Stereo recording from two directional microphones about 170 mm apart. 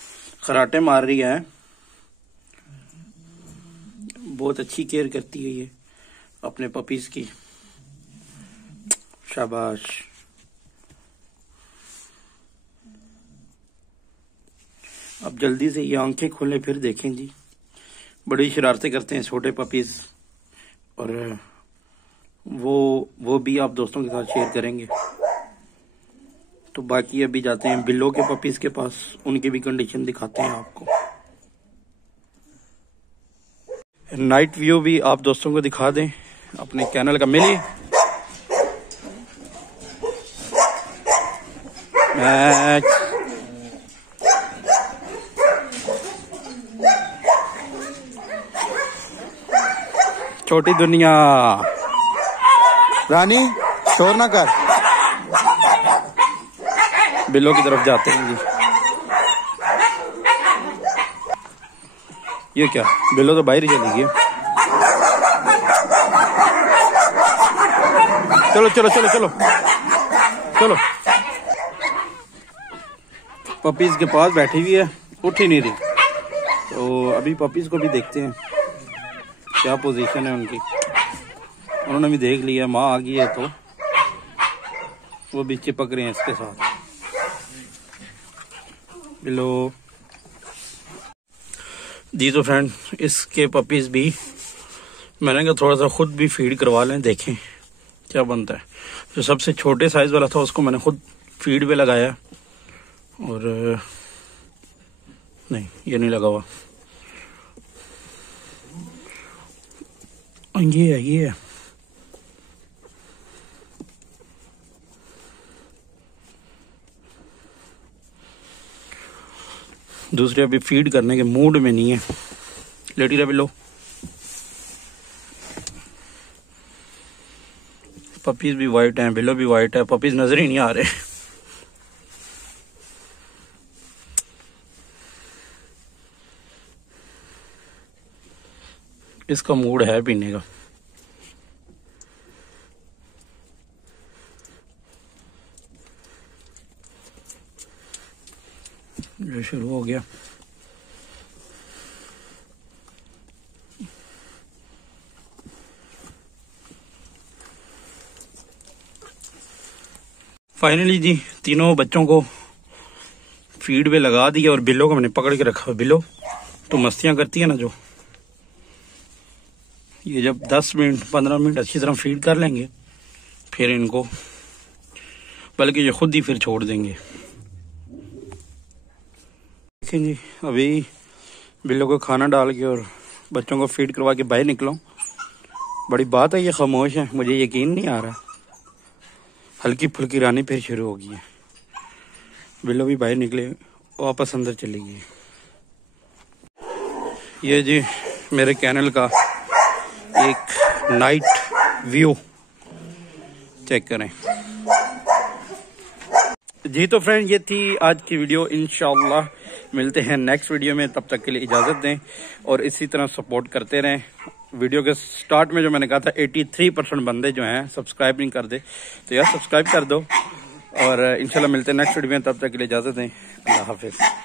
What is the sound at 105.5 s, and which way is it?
Speech, 10° right (ahead or behind).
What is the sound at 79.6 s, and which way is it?
Speech, 10° right (ahead or behind).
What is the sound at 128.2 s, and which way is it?
Speech, 5° left (ahead or behind).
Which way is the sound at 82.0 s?
10° right (ahead or behind).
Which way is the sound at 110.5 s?
20° right (ahead or behind).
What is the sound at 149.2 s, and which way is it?
Speech, 15° right (ahead or behind).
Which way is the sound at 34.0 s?
10° left (ahead or behind).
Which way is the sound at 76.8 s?
10° right (ahead or behind).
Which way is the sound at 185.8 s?
5° left (ahead or behind).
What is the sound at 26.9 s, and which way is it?
Speech, 10° left (ahead or behind).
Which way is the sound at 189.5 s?
Centre (ahead or behind).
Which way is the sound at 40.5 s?
45° right (ahead or behind).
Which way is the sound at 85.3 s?
10° right (ahead or behind).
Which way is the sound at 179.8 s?
Centre (ahead or behind).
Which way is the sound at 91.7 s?
Centre (ahead or behind).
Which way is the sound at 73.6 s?
10° right (ahead or behind).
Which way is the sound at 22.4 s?
10° left (ahead or behind).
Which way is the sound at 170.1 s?
5° left (ahead or behind).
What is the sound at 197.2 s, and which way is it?
A man's voice, 5° left (ahead or behind).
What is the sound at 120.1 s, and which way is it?
Speech, 25° right (ahead or behind).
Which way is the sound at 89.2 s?
10° right (ahead or behind).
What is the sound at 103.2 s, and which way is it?
Speech, 5° right (ahead or behind).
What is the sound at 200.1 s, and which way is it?
Dog, centre (ahead or behind).